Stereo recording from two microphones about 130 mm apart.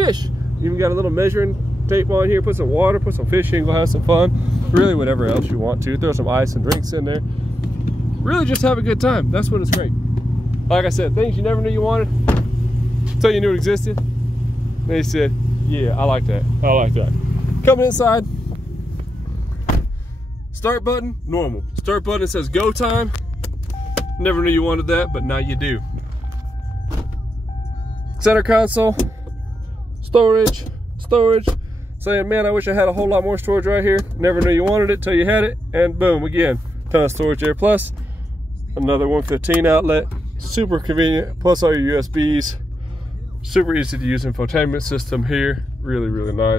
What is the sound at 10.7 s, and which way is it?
Speech, 5° left (ahead or behind).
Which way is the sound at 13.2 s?
Centre (ahead or behind).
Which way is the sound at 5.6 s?
25° right (ahead or behind).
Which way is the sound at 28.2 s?
5° right (ahead or behind).